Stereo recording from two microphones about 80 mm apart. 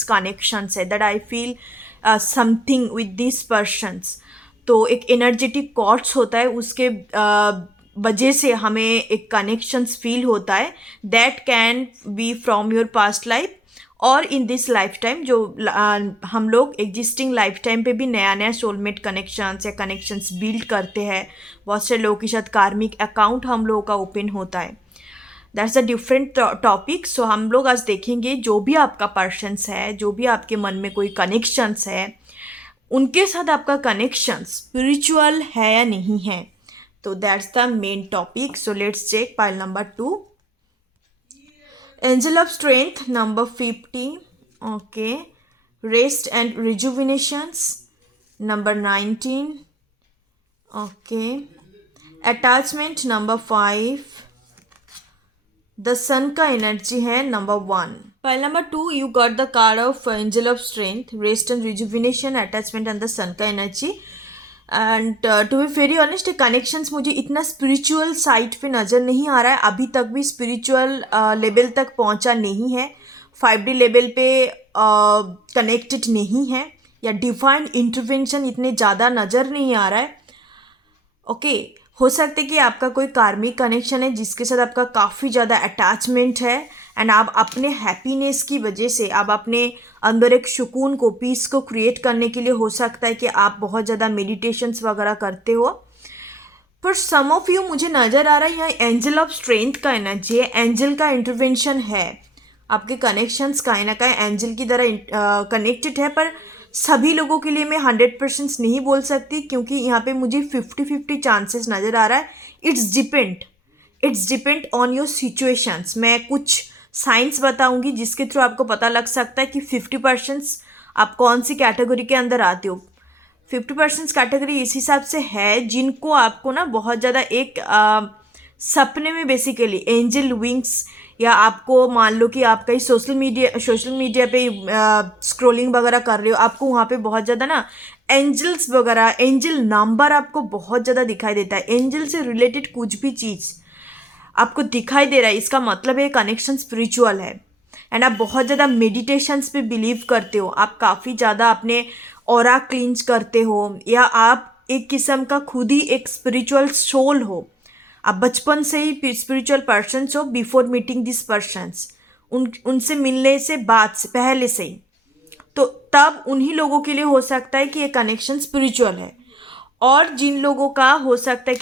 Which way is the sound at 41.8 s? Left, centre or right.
Right.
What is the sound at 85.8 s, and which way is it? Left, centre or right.
Speech, right.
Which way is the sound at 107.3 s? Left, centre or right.
Right.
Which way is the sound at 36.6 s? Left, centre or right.
Right.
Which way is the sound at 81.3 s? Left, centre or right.
Right.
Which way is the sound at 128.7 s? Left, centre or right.
Right.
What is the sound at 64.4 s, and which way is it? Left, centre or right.
Speech, right.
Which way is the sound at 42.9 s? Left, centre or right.
Right.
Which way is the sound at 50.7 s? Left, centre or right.
Right.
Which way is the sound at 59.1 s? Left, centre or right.
Right.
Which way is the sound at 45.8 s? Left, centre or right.
Right.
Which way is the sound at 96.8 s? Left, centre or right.
Right.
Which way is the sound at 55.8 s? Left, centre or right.
Right.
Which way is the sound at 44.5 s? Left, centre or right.
Right.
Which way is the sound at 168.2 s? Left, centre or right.
Right.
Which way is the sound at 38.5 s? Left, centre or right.
Right.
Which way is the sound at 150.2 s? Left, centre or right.
Right.